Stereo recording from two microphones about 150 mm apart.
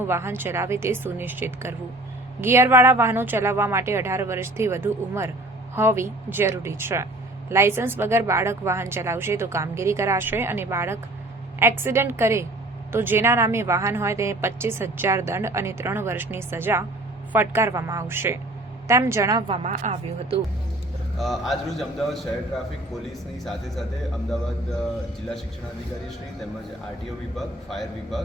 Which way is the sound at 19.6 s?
50° right (ahead or behind).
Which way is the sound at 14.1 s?
15° right (ahead or behind).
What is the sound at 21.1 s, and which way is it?
A man's voice, centre (ahead or behind).